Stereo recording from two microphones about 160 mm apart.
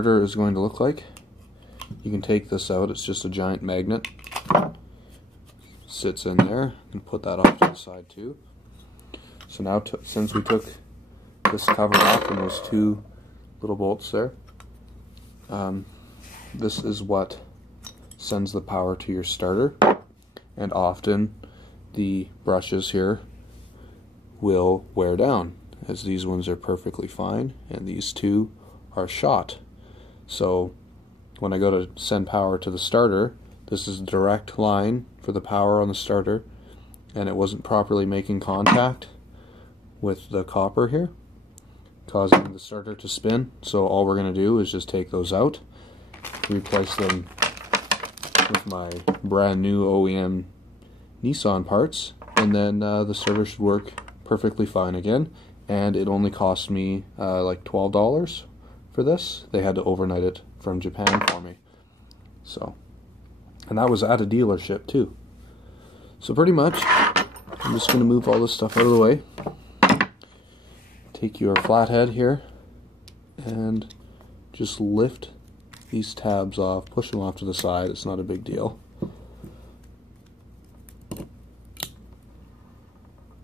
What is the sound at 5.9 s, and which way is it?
Speech, 30° left (ahead or behind).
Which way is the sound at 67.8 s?
30° left (ahead or behind).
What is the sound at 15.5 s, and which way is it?
Speech, 25° left (ahead or behind).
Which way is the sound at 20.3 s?
25° left (ahead or behind).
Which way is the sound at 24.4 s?
35° left (ahead or behind).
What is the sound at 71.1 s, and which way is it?
Speech, 25° left (ahead or behind).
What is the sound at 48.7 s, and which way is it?
Speech, 25° left (ahead or behind).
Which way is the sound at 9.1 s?
20° left (ahead or behind).